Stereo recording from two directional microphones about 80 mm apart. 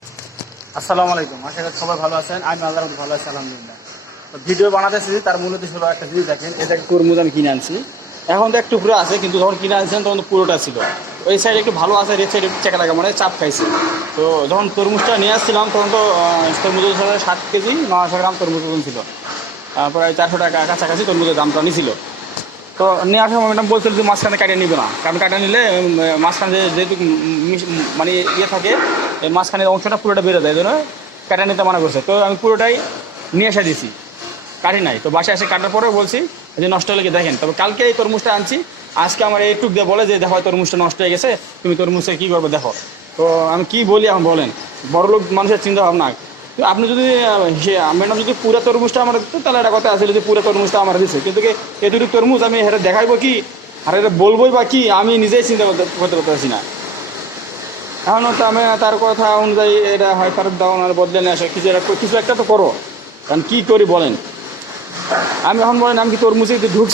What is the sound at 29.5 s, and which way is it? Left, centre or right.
Speech, right.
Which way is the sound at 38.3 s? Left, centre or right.
Right.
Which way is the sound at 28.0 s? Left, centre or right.
Right.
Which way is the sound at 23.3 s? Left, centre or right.
Right.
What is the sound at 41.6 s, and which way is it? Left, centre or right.
Speech, right.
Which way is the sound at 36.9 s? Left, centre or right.
Right.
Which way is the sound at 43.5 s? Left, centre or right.
Right.